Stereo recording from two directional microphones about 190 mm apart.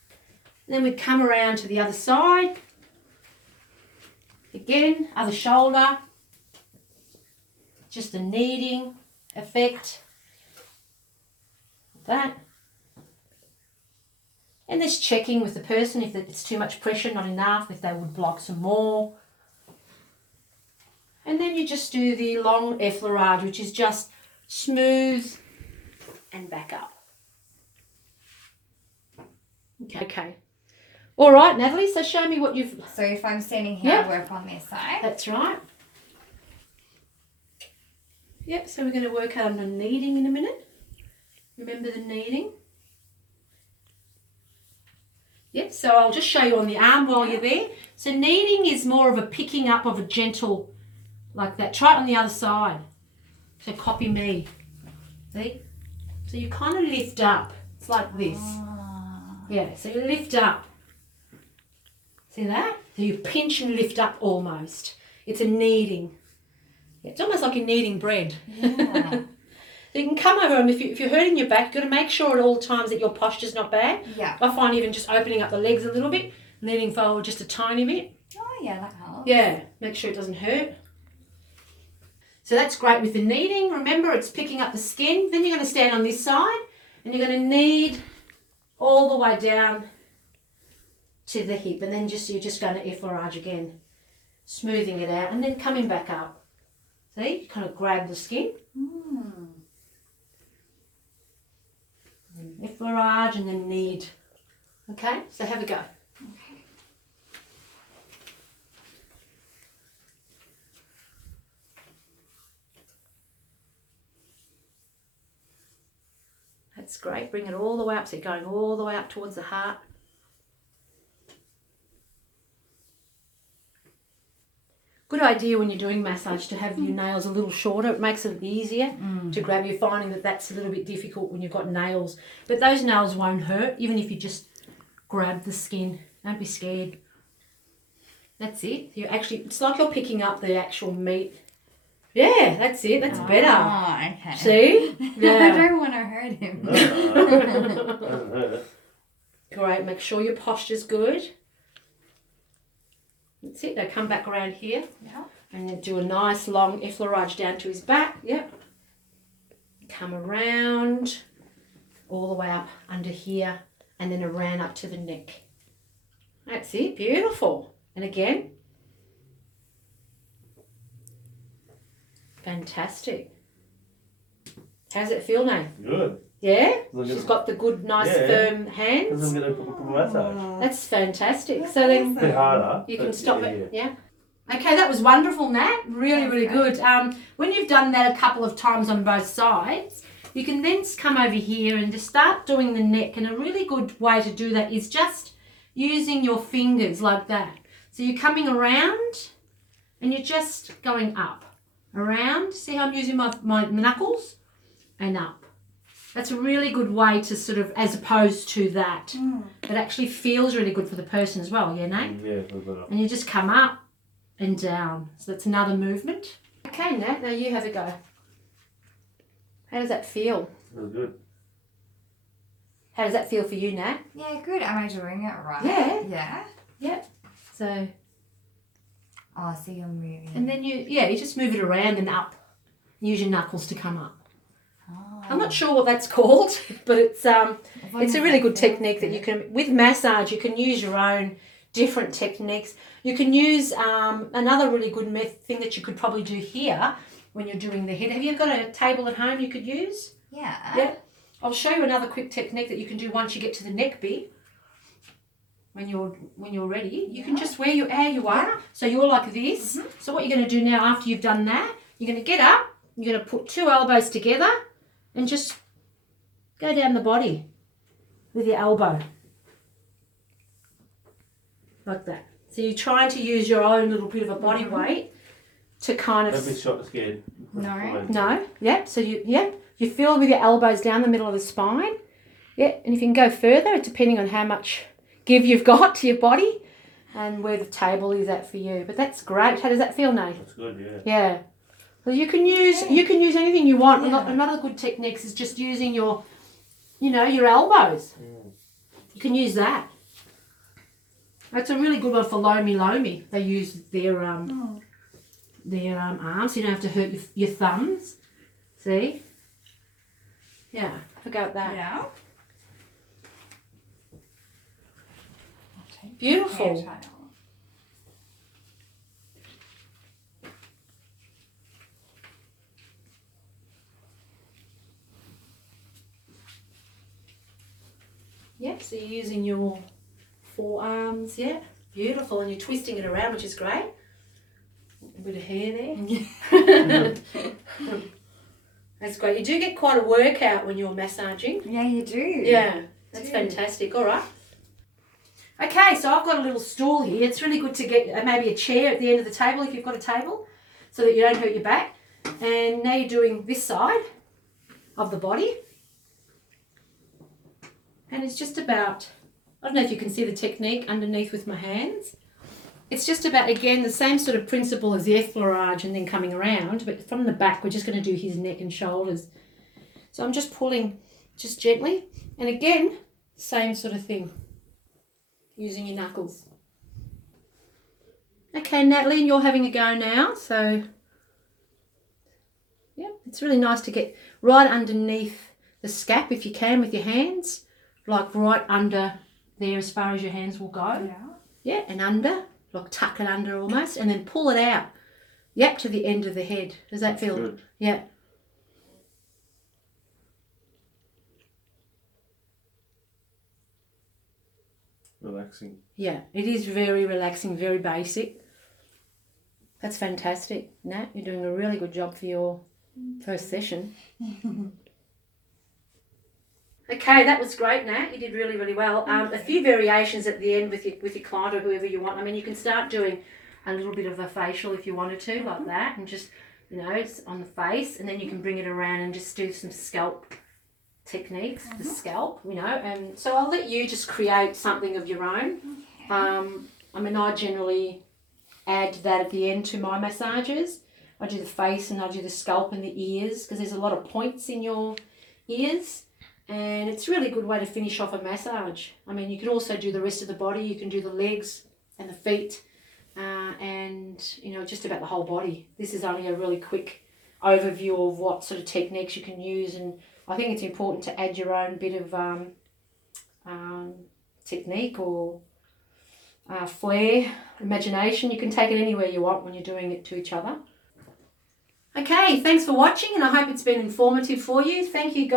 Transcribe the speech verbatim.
Then we come around to the other side. Again, other shoulder. Just a kneading effect. That. And just checking with the person if it's too much pressure, not enough, if they would block some more. And then you just do the long effleurage, which is just smooth and back up. Okay. Okay. All right, Natalie, so show me what you've... So if I'm standing here, yep. I work on this side. That's right. Yep, so we're going to work on the kneading in a minute. Remember the kneading? Yep, so I'll just show you on the arm while you're there. So kneading is more of a picking up of a gentle, like that. Try it on the other side. So copy me. See? So you kind of lift up. It's like this. Yeah, so you lift up. See that? So you pinch and lift up almost. It's a kneading. It's almost like you're kneading bread. Yeah. So you can come over, and if, you, if you're hurting your back, you've got to make sure at all times that your posture's not bad. Yeah. I find even just opening up the legs a little bit, leaning forward just a tiny bit. Oh, yeah, that helps. Yeah, make sure it doesn't hurt. So that's great with the kneading. Remember, it's picking up the skin. Then you're going to stand on this side, and you're going to knead all the way down to the hip, and then just you're just going to effleurage again, smoothing it out, and then coming back up. See, you kind of grab the skin. Mm. Effleurage and then knead. Okay, so have a go. Okay. That's great. Bring it all the way up, so you're going all the way up towards the heart. Good idea when you're doing massage to have your nails a little shorter. It makes it easier mm. to grab. You're finding that that's a little bit difficult when you've got nails. But those nails won't hurt, even if you just grab the skin. Don't be scared. That's it. You actually, it's like you're picking up the actual meat. Yeah, that's it. That's oh, better. Oh, okay. See? Yeah. I don't want to hurt him. Great. Make sure your posture's good. That's it. Now come back around here. Yeah. And then do a nice long effleurage down to his back. Yep. Come around all the way up under here and then around up to the neck. That's it. Beautiful. And again. Fantastic. How's it feel now? Good. Yeah? She's got the good, nice, yeah, firm hands. I'm going to put a massage. That's fantastic. So then a bit harder, you can stop yeah, it. Yeah. Okay, that was wonderful, Nat. Really, really good. Um, when you've done that a couple of times on both sides, you can then come over here and just start doing the neck. And a really good way to do that is just using your fingers like that. So you're coming around and you're just going up, around. See how I'm using my, my knuckles? And up. That's a really good way to sort of, as opposed to that. Mm. It actually feels really good for the person as well, yeah, Nate? Yeah, a little bit. And you just come up and down. So that's another movement. Okay, Nat, now you have a go. How does that feel? Feels good. How does that feel for you, Nat? Yeah, good. Am I doing it right? Yeah. Yeah? Yeah. So. Oh, I see you're moving. And then you, yeah, you just move it around and up. Use your knuckles to come up. I'm not sure what that's called, but it's um, it's a really good technique that you can, with massage, you can use your own different techniques. You can use um, another really good method, thing that you could probably do here when you're doing the head. Have you got a table at home you could use? Yeah. Yeah. I'll show you another quick technique that you can do once you get to the neck bit. when you're when you're ready. You can just wear your how you are. Yeah. So you're like this. Mm-hmm. So what you're going to do now after you've done that, you're going to get up, you're going to put two elbows together and just go down the body with your elbow. Like that. So you're trying to use your own little bit of a body weight to kind of... Don't be shot scared. No. No. Yep. So you, yep. You feel with your elbows down the middle of the spine. Yeah. And if you can go further, depending on how much give you've got to your body and where the table is at for you. But that's great. How does that feel, Nate? That's good, yeah. Yeah. So you can use yeah. you can use anything you want. Yeah. Another good technique is just using your, you know, your elbows. Mm. You can use that. That's a really good one for Lomi Lomi. They use their um oh. their um arms. So you don't have to hurt your, your thumbs. See? Yeah. Forgot that. Yeah. Beautiful. Yep, so you're using your forearms, yeah, beautiful, and you're twisting it around, which is great. A bit of hair there. That's great. You do get quite a workout when you're massaging. Yeah, you do. Yeah, that's do. fantastic. All right. Okay, so I've got a little stool here. It's really good to get maybe a chair at the end of the table if you've got a table so that you don't hurt your back. And now you're doing this side of the body. And it's just about, I don't know if you can see the technique underneath with my hands. It's just about, again, the same sort of principle as the effleurage and then coming around. But from the back, we're just going to do his neck and shoulders. So I'm just pulling just gently. And again, same sort of thing. Using your knuckles. Okay, Natalie, and you're having a go now. So, yeah, it's really nice to get right underneath the scap if you can with your hands. Like right under there as far as your hands will go. Yeah. Yeah, and under, like tuck it under almost, and then pull it out. Yep, to the end of the head. Does that feel? Good. Yeah. Relaxing. Yeah, it is very relaxing, very basic. That's fantastic. Nat, you're doing a really good job for your first session. Okay, that was great, Nat. You did really, really well. Um, a few variations at the end with your with your client or whoever you want. I mean, you can start doing a little bit of a facial if you wanted to, like that, and just, you know, it's on the face, and then you can bring it around and just do some scalp techniques, mm-hmm. the scalp, you know, and so I'll let you just create something of your own. Okay. Um, I mean, I generally add that at the end to my massages. I do the face and I do the scalp and the ears because there's a lot of points in your ears, and it's a really good way to finish off a massage. I mean, you can also do the rest of the body. You can do the legs and the feet uh, and, you know, just about the whole body. This is only a really quick overview of what sort of techniques you can use, and I think it's important to add your own bit of um, um, technique or uh, flair, imagination. You can take it anywhere you want when you're doing it to each other. Okay, thanks for watching, and I hope it's been informative for you. Thank you, guys.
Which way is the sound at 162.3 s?
25° left (ahead or behind).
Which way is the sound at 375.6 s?
25° left (ahead or behind).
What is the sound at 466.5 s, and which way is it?
Speech, 20° left (ahead or behind).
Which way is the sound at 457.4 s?
20° left (ahead or behind).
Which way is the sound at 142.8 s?
40° left (ahead or behind).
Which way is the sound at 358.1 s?
20° left (ahead or behind).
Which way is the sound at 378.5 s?
20° left (ahead or behind).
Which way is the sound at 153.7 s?
35° left (ahead or behind).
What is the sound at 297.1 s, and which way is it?
Speech, 10° left (ahead or behind).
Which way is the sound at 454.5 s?
20° left (ahead or behind).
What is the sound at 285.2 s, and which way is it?
Speech, 10° left (ahead or behind).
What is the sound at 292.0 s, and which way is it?
Speech, 10° left (ahead or behind).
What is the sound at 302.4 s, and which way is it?
Speech, 5° left (ahead or behind).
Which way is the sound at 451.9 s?
20° left (ahead or behind).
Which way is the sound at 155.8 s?
35° left (ahead or behind).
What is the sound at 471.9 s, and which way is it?
A woman's voice, 15° left (ahead or behind).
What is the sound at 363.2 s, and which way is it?
A woman's voice, 25° left (ahead or behind).